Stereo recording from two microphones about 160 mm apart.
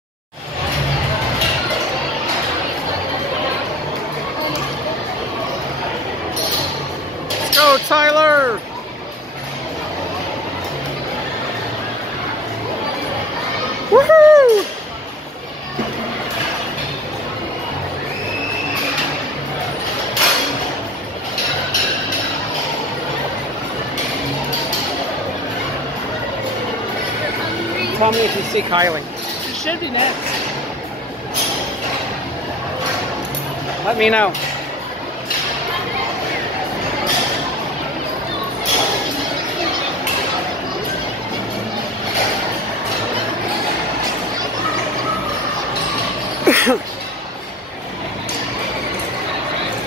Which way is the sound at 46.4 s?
15° right (ahead or behind).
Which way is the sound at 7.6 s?
25° right (ahead or behind).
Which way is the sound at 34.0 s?
10° left (ahead or behind).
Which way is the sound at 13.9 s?
20° right (ahead or behind).